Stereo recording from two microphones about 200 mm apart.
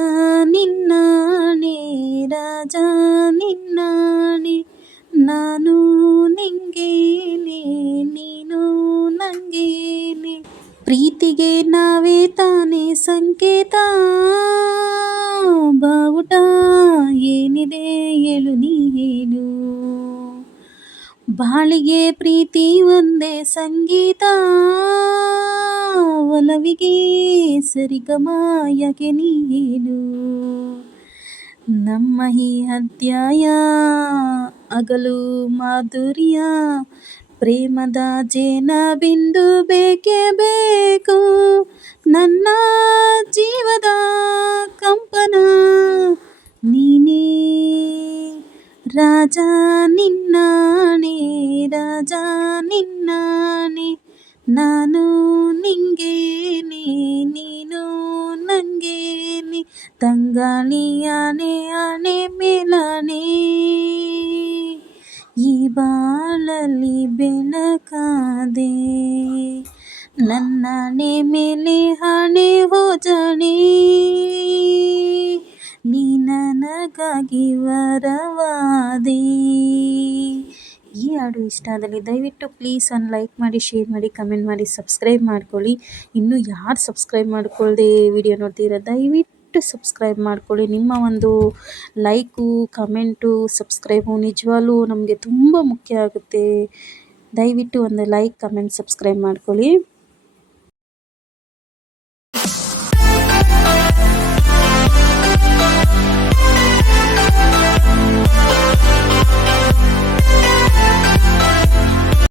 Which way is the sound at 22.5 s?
10° right (ahead or behind).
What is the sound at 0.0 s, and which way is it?
Music, 5° right (ahead or behind).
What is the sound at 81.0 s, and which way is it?
A woman's voice, 10° right (ahead or behind).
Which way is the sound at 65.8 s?
10° left (ahead or behind).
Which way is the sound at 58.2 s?
5° right (ahead or behind).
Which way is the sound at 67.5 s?
5° right (ahead or behind).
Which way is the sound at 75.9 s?
5° right (ahead or behind).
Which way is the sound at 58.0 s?
15° left (ahead or behind).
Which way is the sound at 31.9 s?
10° right (ahead or behind).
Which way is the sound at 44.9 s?
5° right (ahead or behind).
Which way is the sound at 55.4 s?
5° right (ahead or behind).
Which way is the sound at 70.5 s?
5° right (ahead or behind).